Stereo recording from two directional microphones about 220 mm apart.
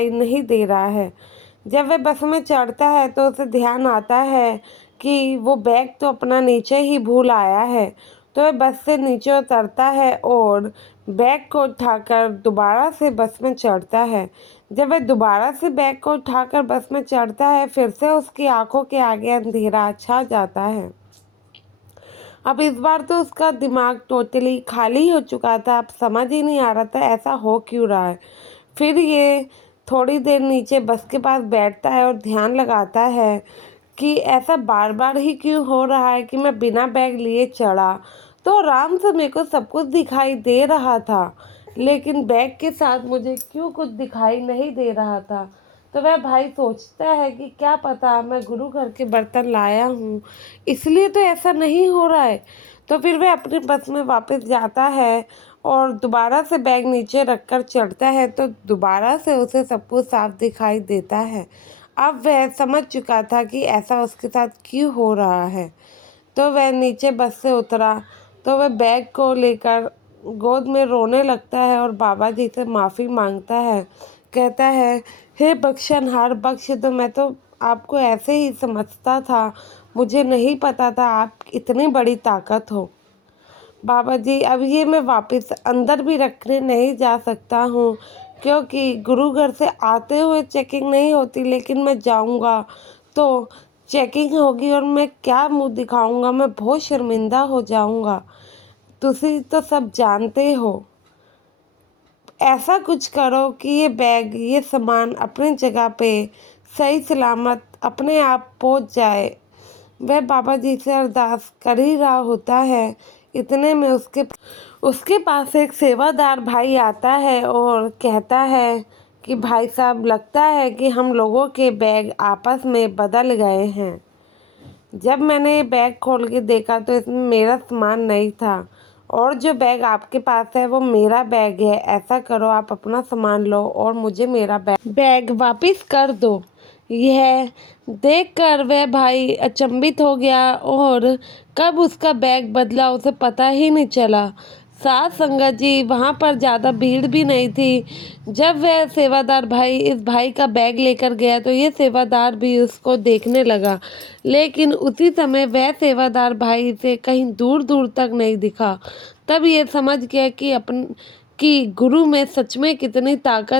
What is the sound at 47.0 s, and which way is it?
Speech, 35° left (ahead or behind).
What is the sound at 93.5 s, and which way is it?
A woman's voice, 30° left (ahead or behind).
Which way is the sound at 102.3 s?
30° left (ahead or behind).